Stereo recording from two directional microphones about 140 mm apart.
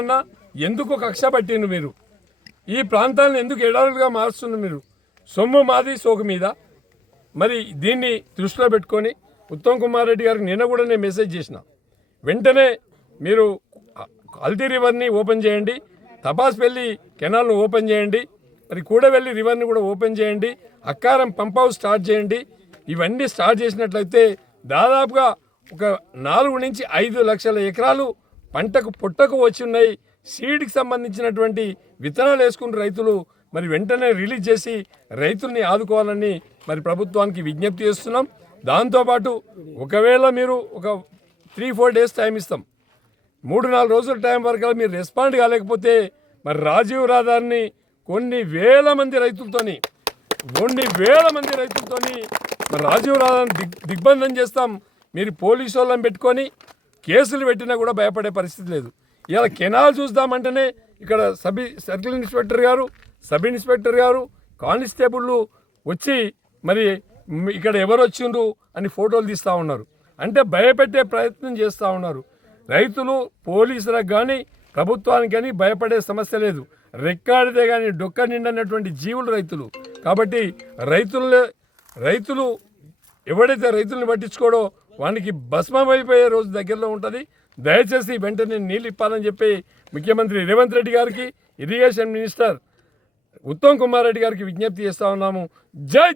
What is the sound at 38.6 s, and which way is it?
A man's voice, centre (ahead or behind).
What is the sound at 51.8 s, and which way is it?
Speech, 50° right (ahead or behind).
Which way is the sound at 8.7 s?
5° right (ahead or behind).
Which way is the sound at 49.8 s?
50° right (ahead or behind).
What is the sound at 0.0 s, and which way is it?
Speech, 35° right (ahead or behind).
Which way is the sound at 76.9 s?
10° right (ahead or behind).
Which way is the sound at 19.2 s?
Centre (ahead or behind).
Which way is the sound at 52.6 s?
Centre (ahead or behind).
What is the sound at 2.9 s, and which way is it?
Speech, 35° right (ahead or behind).